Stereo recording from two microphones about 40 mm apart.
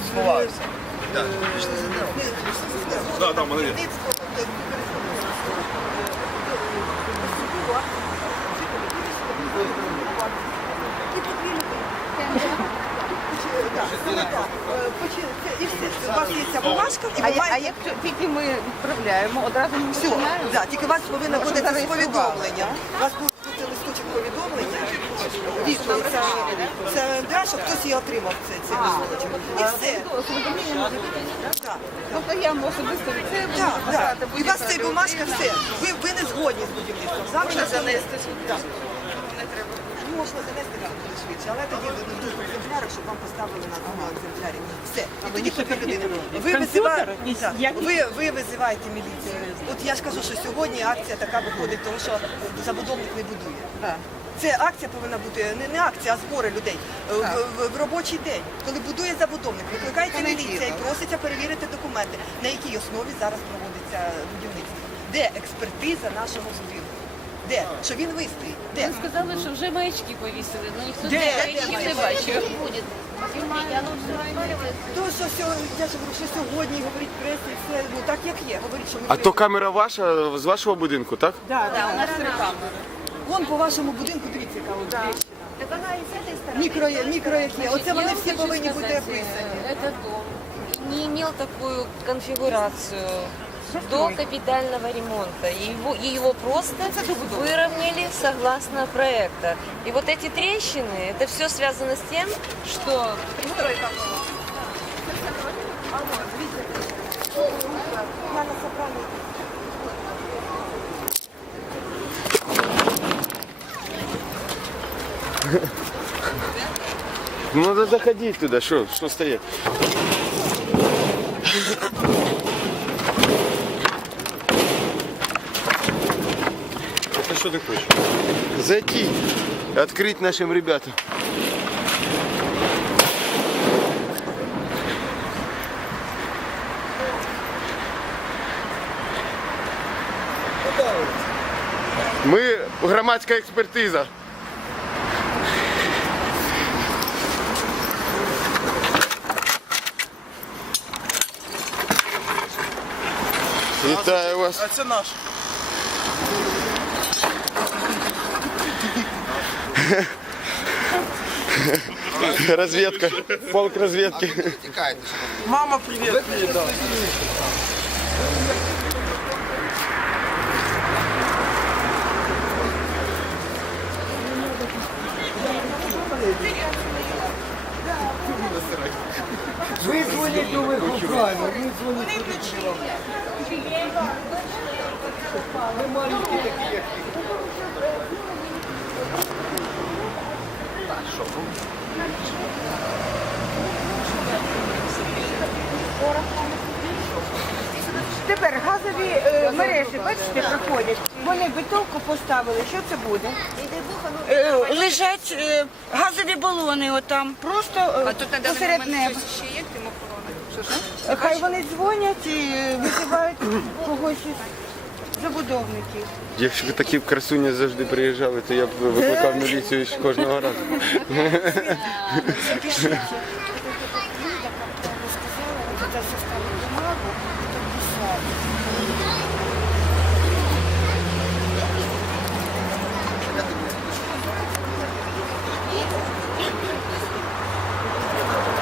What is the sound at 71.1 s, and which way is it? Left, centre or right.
Speech, centre.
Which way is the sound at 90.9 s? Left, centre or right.
Centre.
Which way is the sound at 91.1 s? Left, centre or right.
Centre.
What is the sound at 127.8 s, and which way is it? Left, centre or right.
Speech, right.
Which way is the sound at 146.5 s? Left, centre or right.
Right.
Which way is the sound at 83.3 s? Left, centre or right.
Right.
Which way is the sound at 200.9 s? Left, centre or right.
Left.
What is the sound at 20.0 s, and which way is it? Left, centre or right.
Speech, centre.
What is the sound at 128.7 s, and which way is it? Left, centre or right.
Speech, centre.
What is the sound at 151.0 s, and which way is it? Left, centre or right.
Vehicle, centre.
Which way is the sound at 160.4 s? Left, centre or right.
Centre.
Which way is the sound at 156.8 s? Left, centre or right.
Right.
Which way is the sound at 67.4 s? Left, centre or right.
Centre.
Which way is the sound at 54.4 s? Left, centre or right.
Centre.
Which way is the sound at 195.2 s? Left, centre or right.
Centre.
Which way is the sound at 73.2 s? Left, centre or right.
Centre.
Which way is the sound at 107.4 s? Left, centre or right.
Centre.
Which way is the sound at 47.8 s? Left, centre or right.
Centre.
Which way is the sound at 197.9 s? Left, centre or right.
Left.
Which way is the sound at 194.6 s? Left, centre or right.
Left.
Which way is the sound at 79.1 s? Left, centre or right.
Centre.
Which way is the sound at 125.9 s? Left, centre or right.
Right.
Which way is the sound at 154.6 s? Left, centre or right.
Right.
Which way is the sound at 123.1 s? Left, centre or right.
Right.